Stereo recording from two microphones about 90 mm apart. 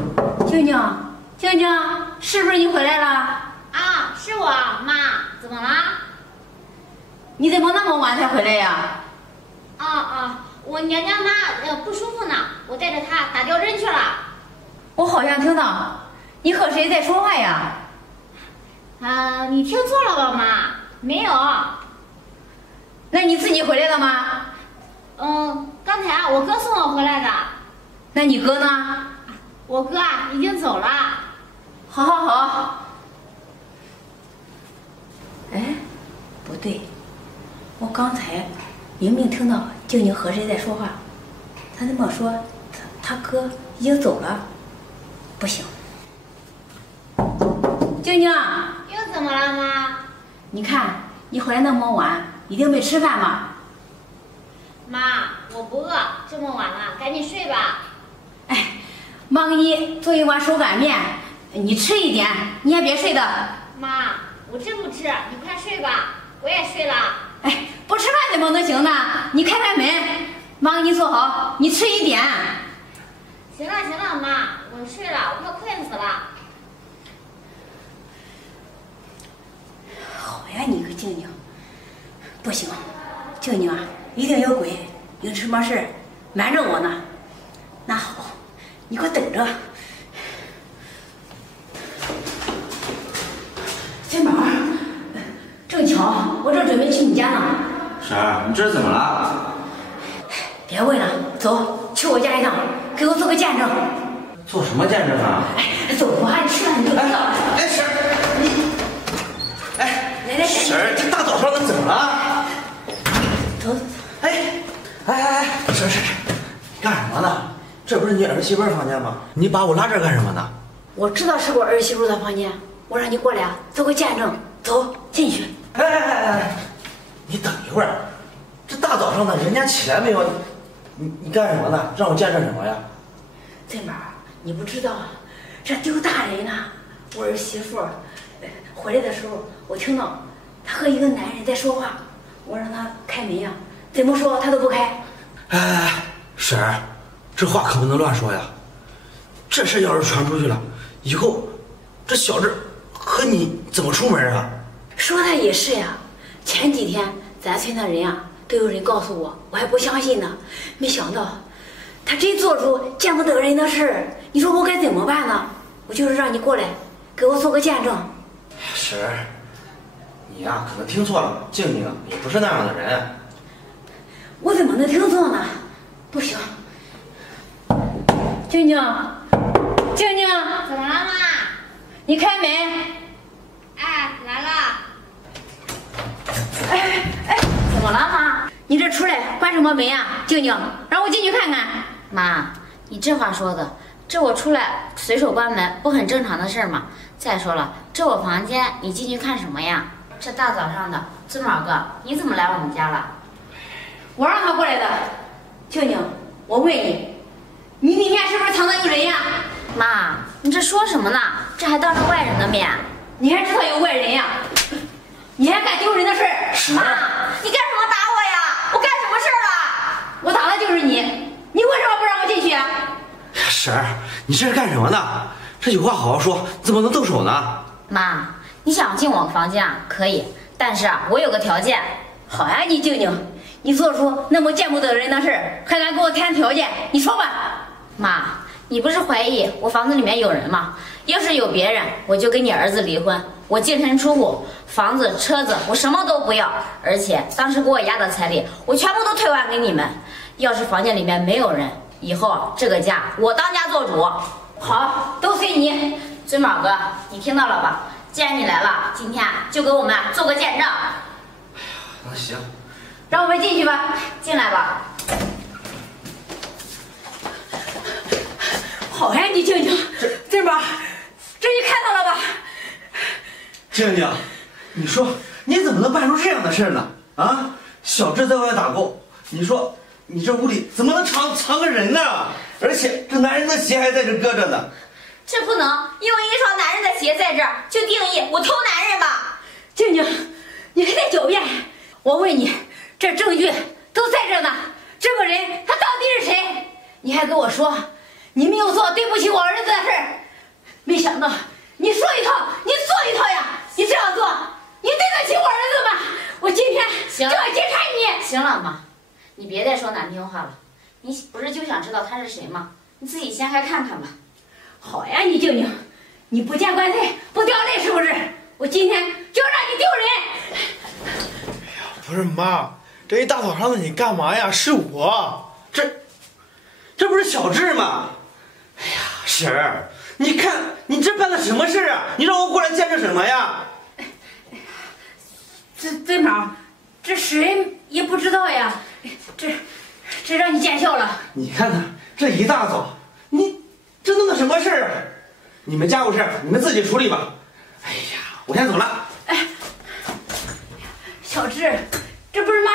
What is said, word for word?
静静，静静，是不是你回来了？啊，是我，妈，怎么了？你怎么那么晚才回来呀？啊啊，我娘家妈呃不舒服呢，我带着她打吊针去了。我好像听到你和谁在说话呀？啊，你听错了吧，妈？没有。那你自己回来了吗？嗯，刚才我哥送我回来的。那你哥呢？我哥啊，已经走了。好，好，好。哎，不对，我刚才明明听到静静和谁在说话，他怎么说他他哥已经走了？不行。静静，又怎么了，妈？你看你回来那么晚，一定没吃饭吧？妈，我不饿，这么晚了，赶紧睡吧。哎，妈给你做一碗手擀面，你吃一点，你还别睡的。妈，我真不吃，你快睡吧，我也睡了。哎，不吃饭怎么能行呢？你开开门，妈给你做好，你吃一点。行了行了，妈，我睡了，我快困死了。好呀，你个静静，不行，静静啊，一定有鬼，有什么事瞒着我呢。那好，你给我等着。金宝，正巧我这准备去你家呢。婶儿，你这是怎么了？别问了，走，去我家一趟，给我做个见证。做什么见证啊？哎，走吧，吃了你就知道。哎，婶儿，你，哎，来来，婶儿，这大早上的怎么了？走，哎，哎哎哎，婶婶婶，干什么呢？这不是你儿媳妇房间吗？你把我拉这干什么呢？我知道是我儿媳妇的房间，我让你过来做个见证。走，进去。哎哎哎哎，你等一会儿，这大早上的，人家起来没有？你你干什么呢？让我见证什么呀？翠宝，你不知道，这丢大人呢。我儿媳妇回来的时候，我听到她和一个男人在说话，我让她开门呀，怎么说她都不开。哎哎，婶儿，这话可不能乱说呀。这事要是传出去了，以后这小志和你怎么出门啊？说的也是呀。前几天咱村的人啊，都有人告诉我，我还不相信呢。没想到他真做出见不得人的事，你说我该怎么办呢？我就是让你过来给我做个见证。婶儿，你呀、啊、可能听错了，静静也不是那样的人。我怎么能听错呢？不行，静静，静静，怎么了，妈？你开门。哎，来了。 哎哎，怎么了妈？你这出来关什么门呀？静静，让我进去看看。妈，你这话说的，这我出来随手关门，不很正常的事吗？再说了，这我房间，你进去看什么呀？这大早上的，尊宝哥，你怎么来我们家了？我让他过来的。静静，我问你，你里面是不是藏的有人呀？妈，你这说什么呢？这还当着外人的面，你还知道有外人呀？你还干丢人的事儿？妈，你干什么打我呀？我干什么事儿了？我打的就是你，你为什么不让我进去啊？婶儿，你这是干什么呢？这有话好好说，怎么能动手呢？妈，你想进我房间啊？可以，但是啊，我有个条件。好呀，你静静，你做出那么见不得人的事，还敢给我谈条件？你说吧。妈，你不是怀疑我房子里面有人吗？要是有别人，我就跟你儿子离婚，我净身出户，房子、车子我什么都不要，而且当时给我压的彩礼，我全部都退还给你们。要是房间里面没有人，以后这个家我当家做主。好，都随你。尊宝哥，你听到了吧？既然你来了，今天就给我们做个见证。那行，让我们进去吧。进来吧。好呀，你静静，尊宝，这你看到了吧？静静，你说你怎么能办出这样的事呢？啊，小智在外面打工，你说你这屋里怎么能藏藏个人呢？而且这男人的鞋还在这搁着呢。这不能因为一双男人的鞋在这儿就定义我偷男人吧？静静，你还在狡辩？我问你，这证据都在这呢，这个人他到底是谁？你还跟我说你没有做对不起我儿子的事儿，没想到你说一套你做一套呀！你这样做，你对得起我儿子吗？我今天就要揭穿你！行了，妈，你别再说难听话了。你不是就想知道他是谁吗？你自己掀开看看吧。好呀，你静静，你不见棺材不掉泪是不是？我今天就要让你丢人！哎呀，不是妈，这一大早上的你干嘛呀？是我，这这不是小智吗？哎呀，婶儿，你看你这办的什么事啊？你让我过来见证什么呀？尊尊宝，这谁也不知道呀，这这让你见笑了。你看看这一大早，你这弄的什么事啊？你们家务事你们自己处理吧。哎呀，我先走了。哎，小智，这不是妈。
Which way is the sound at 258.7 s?
Centre (ahead or behind).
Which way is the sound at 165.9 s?
Centre (ahead or behind).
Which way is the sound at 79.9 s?
Centre (ahead or behind).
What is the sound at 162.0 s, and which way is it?
A woman's voice, centre (ahead or behind).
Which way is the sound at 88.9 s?
Centre (ahead or behind).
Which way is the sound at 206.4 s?
15° left (ahead or behind).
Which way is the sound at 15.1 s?
5° right (ahead or behind).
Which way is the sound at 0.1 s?
Centre (ahead or behind).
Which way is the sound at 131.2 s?
10° left (ahead or behind).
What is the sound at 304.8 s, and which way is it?
Speech, 5° right (ahead or behind).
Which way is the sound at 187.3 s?
Centre (ahead or behind).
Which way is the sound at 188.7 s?
5° right (ahead or behind).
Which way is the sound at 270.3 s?
15° left (ahead or behind).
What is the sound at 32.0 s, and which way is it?
A woman's voice, centre (ahead or behind).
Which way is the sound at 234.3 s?
Centre (ahead or behind).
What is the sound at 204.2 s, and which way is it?
A woman's voice, 10° left (ahead or behind).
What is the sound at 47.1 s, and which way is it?
Knock, 15° right (ahead or behind).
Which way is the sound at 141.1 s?
5° left (ahead or behind).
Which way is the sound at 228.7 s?
Centre (ahead or behind).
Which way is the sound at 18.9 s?
20° right (ahead or behind).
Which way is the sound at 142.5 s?
Centre (ahead or behind).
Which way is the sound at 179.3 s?
20° right (ahead or behind).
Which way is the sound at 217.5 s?
Centre (ahead or behind).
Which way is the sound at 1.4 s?
Centre (ahead or behind).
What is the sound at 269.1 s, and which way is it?
A woman's voice, centre (ahead or behind).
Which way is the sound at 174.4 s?
Centre (ahead or behind).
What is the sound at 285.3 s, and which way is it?
A woman's voice, centre (ahead or behind).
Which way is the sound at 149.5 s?
Centre (ahead or behind).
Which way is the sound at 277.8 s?
5° right (ahead or behind).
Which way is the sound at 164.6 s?
Centre (ahead or behind).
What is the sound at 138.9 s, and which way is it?
Speech, centre (ahead or behind).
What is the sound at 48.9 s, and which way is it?
A woman's voice, 5° right (ahead or behind).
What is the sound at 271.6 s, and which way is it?
Speech, 15° left (ahead or behind).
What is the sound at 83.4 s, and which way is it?
A woman's voice, 5° left (ahead or behind).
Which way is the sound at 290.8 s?
5° right (ahead or behind).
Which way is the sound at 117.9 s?
Centre (ahead or behind).